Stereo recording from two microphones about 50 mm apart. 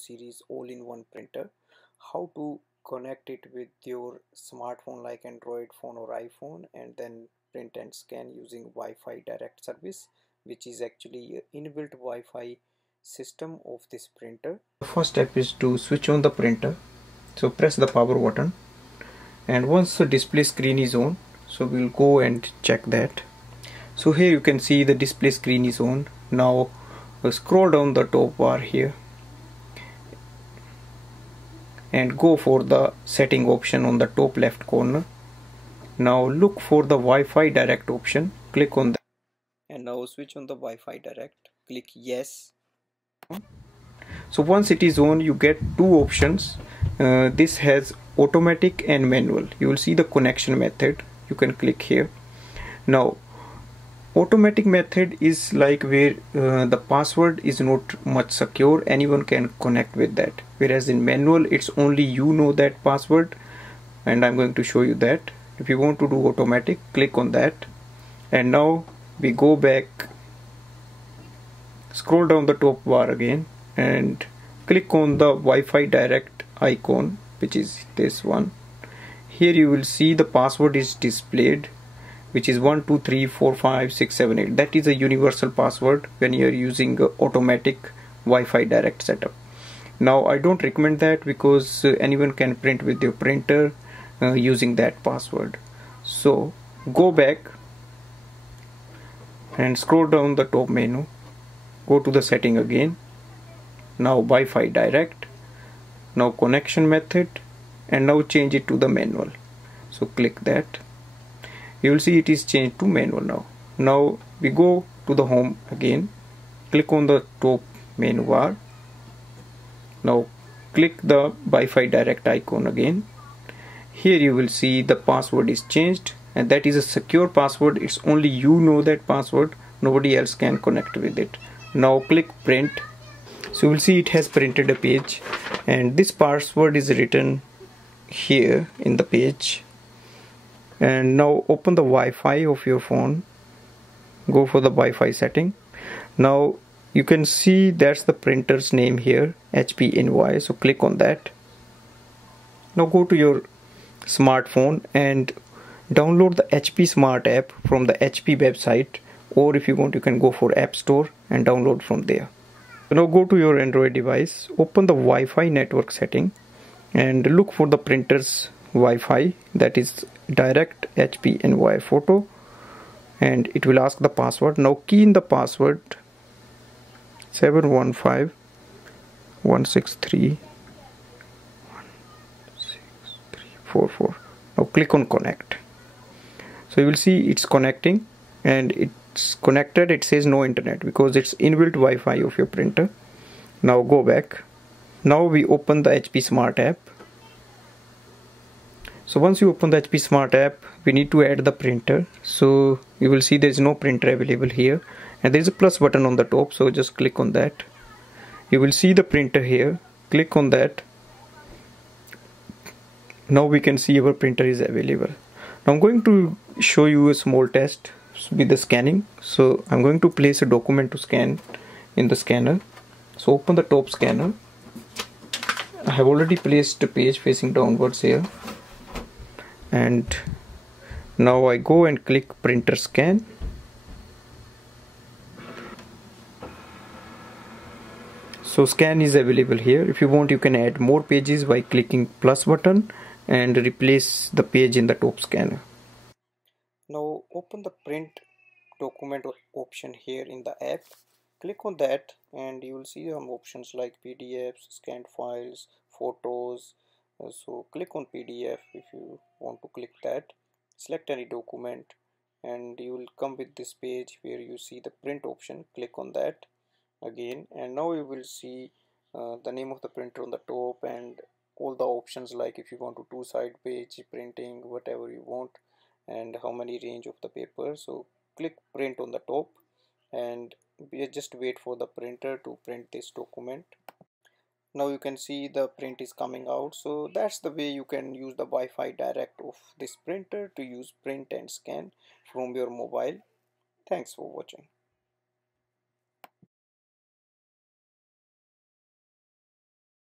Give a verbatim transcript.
series all-in-one printer, how to connect it with your smartphone like Android phone or iPhone, and then print and scan using Wi-Fi direct service, which is actually an inbuilt Wi-Fi system of this printer. The first step is to switch on the printer. So press the power button, and once the display screen is on, so we'll go and check that. So here you can see the display screen is on. Now we'll scroll down the top bar here and go for the setting option on the top left corner. Now look for the Wi-Fi direct option, click on that, and now switch on the Wi-Fi direct, click yes. So once it is on, you get two options. Uh, this has automatic and manual. You will see the connection method. You can click here. Now automatic method is like where uh, the password is not much secure, anyone can connect with that, whereas in manual it's only you know that password, and I'm going to show you that. If you want to do automatic, click on that, and now we go back, scroll down the top bar again and click on the Wi-Fi direct icon, which is this one. Here you will see the password is displayed, which is one two three four five six seven eight. That is a universal password when you are using a automatic Wi-Fi direct setup. Now I don't recommend that because uh, anyone can print with your printer uh, using that password. So go back and scroll down the top menu, go to the setting again. Now Wi-Fi direct, now connection method, and now change it to the manual. So click that. You will see it is changed to manual now. Now we go to the home again, click on the top menu bar. Now click the Wi-Fi direct icon again. Here you will see the password is changed, and that is a secure password. It's only you know that password, nobody else can connect with it. Now click print. So you will see it has printed a page, and this password is written here in the page. And now open the Wi-Fi of your phone, go for the Wi-Fi setting. Now you can see that's the printer's name here, H P Envoy. So click on that. Now go to your smartphone and download the H P Smart app from the H P website, or if you want you can go for App Store and download from there. Now go to your Android device, open the Wi-Fi network setting and look for the printer's Wi-Fi, that is Direct H P N Y Photo, and it will ask the password. Now key in the password seven one five one six three one six three four four. Now click on connect. So you will see it's connecting and it's connected. It says no internet because it's inbuilt Wi-Fi of your printer. Now go back. Now we open the H P Smart app. So once you open the H P Smart app, we need to add the printer. So you will see there is no printer available here, and there is a plus button on the top, so just click on that. You will see the printer here, click on that. Now we can see our printer is available. Now I'm going to show you a small test with the scanning. So I'm going to place a document to scan in the scanner. So open the top scanner. I have already placed the page facing downwards here, and now I go and click printer scan. So scan is available here. If you want you can add more pages by clicking plus button and replace the page in the top scanner. Now open the print document option here in the app. Click on that and you will see some options like P D Fs, scanned files, photos. So click on P D F if you want to click that. Select any document and you will come with this page where you see the print option. Click on that again, and now you will see uh, the name of the printer on the top and all the options, like if you want to two-side page printing, whatever you want, and how many range of the paper. So click print on the top and just wait for the printer to print this document. Now you can see the print is coming out. So that's the way you can use the Wi-Fi direct of this printer to use print and scan from your mobile. Thanks for watching.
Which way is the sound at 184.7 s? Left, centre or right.
Right.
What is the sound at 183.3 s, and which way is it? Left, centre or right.
Whispering, right.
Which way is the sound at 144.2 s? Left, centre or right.
Right.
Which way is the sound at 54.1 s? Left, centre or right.
Right.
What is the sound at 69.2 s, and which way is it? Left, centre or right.
Speech, right.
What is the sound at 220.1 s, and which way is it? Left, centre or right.
Speech, right.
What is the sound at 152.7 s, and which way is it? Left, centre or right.
Speech, right.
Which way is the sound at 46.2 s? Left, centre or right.
Right.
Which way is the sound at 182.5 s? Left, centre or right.
Right.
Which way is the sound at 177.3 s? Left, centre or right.
Right.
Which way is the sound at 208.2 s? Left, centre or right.
Right.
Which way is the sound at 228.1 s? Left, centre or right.
Centre.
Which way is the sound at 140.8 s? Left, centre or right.
Right.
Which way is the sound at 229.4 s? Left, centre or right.
Right.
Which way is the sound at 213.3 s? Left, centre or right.
Right.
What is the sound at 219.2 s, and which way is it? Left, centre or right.
Speech, centre.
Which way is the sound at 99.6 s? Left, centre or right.
Right.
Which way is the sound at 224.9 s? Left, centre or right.
Centre.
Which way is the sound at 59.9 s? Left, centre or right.
Right.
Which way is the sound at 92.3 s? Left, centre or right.
Centre.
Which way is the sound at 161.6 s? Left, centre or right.
Right.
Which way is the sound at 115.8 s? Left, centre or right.
Right.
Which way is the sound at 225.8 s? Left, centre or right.
Centre.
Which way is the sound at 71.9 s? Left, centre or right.
Right.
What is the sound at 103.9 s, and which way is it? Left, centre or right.
Speech, right.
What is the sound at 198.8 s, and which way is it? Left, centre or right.
Speech, right.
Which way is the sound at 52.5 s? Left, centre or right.
Right.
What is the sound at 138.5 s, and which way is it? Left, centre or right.
Speech, centre.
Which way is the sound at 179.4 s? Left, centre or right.
Centre.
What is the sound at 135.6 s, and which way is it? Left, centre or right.
Speech, right.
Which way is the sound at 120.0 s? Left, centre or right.
Right.